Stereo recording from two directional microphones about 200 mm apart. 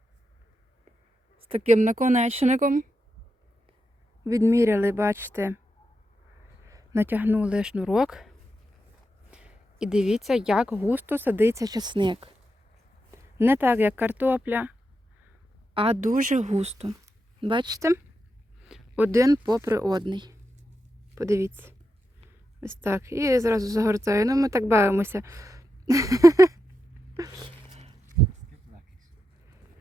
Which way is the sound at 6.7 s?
15° right (ahead or behind).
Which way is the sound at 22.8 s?
15° right (ahead or behind).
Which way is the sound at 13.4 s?
10° right (ahead or behind).